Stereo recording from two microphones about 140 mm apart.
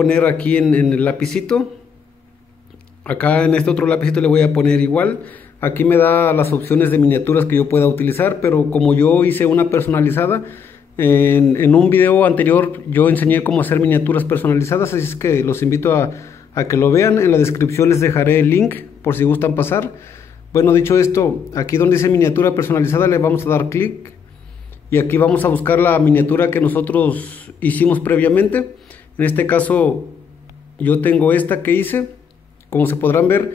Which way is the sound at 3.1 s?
10° left (ahead or behind).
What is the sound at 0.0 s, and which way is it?
A man's voice, 10° left (ahead or behind).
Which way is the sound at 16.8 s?
20° left (ahead or behind).